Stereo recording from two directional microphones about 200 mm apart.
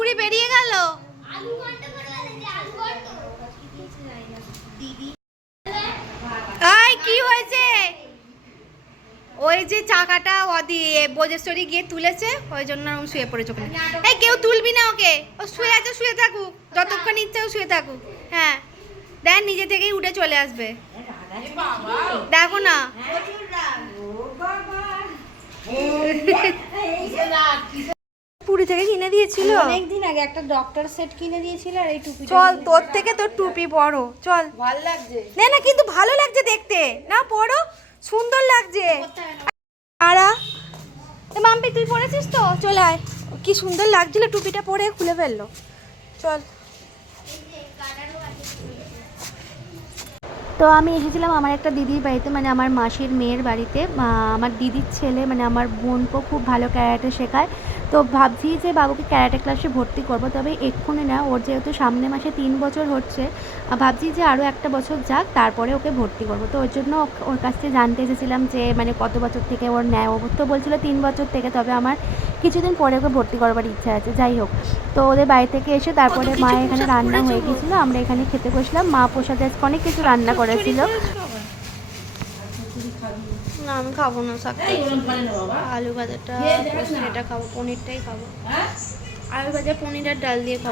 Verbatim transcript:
পুরি বেরিয়ে গেল। আলু ঘন্ট করে বলে আলু ঘন্ট দিদি এই কি হয়েছে? ওই যে চাকাটা ওদি বজেশ্বরী গিয়ে তুলেছে, ওই জন্য আমি শুয়ে পড়েছি ওখানে। এই কেউ তুলবি না ওকে, ও শুয়ে আছে, শুয়ে থাকুক যতক্ষণ ইচ্ছে ও শুয়ে থাকুক। হ্যাঁ দেখ নিজে থেকেই উঠে চলে আসবে, দেখো না। পুরী থেকে কিনে দিয়েছিল অনেকদিন আগে, একটা ডক্টর সেট কিনে দিয়েছিল আর এই টুপি। চল তোর থেকে তোর টুপি পরো, চল ভালো লাগছে না না, কিন্তু ভালো লাগছে দেখতে না, পরো সুন্দর লাগছে। আরা মাম্পি তুই পরেছিস তো, চল আয়। কি সুন্দর লাগছিল টুপিটা পরে, খুলে ফেললো। চল। তো আমি এসেছিলাম আমার একটা দিদির বাড়িতে, মানে আমার মাসির মেয়ের বাড়িতে। আমার দিদির ছেলে মানে আমার বোনকেও খুব ভালো ক্যারাটে শেখায়, তো ভাবছি যে বাবুকে ক্যারাটে ক্লাসে ভর্তি করব। তবে এক্ষুনি না, ওর যেহেতু সামনে মাসে তিন বছর হচ্ছে, ভাবছি যে আরও একটা বছর যাক তারপরে ওকে ভর্তি করব। তো ওর জন্য ওর কাছ থেকে জানতে এসেছিলাম যে মানে কত বছর থেকে ওর নেয়। ও তো বলছিল তিন বছর থেকে, তবে আমার কিছুদিন পরে ওকে ভর্তি করবার ইচ্ছা আছে। যাই হোক, তো ওদের বাড়ি থেকে এসে তারপরে মা এখানে রান্না হয়ে গেছিলো, আমরা এখানে খেতে বসলাম। মা প্রসাদে আজকে অনেক কিছু রান্না করেছিল। না আমি খাবো না, আলু ভাজাটা এটা খাবো, পনিরটাই খাবো, আলু ভাজা পনির আর ডাল দিয়ে খাবো।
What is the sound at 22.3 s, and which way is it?
A woman's voice, 5° left (ahead or behind).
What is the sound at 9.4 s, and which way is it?
A woman's voice, 10° left (ahead or behind).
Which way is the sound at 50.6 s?
10° right (ahead or behind).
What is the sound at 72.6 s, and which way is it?
Speech, 10° right (ahead or behind).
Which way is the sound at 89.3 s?
10° right (ahead or behind).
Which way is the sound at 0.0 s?
5° left (ahead or behind).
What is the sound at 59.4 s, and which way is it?
Speech, 10° left (ahead or behind).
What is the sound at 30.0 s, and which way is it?
A woman's voice, 40° right (ahead or behind).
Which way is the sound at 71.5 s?
10° left (ahead or behind).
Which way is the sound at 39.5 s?
15° left (ahead or behind).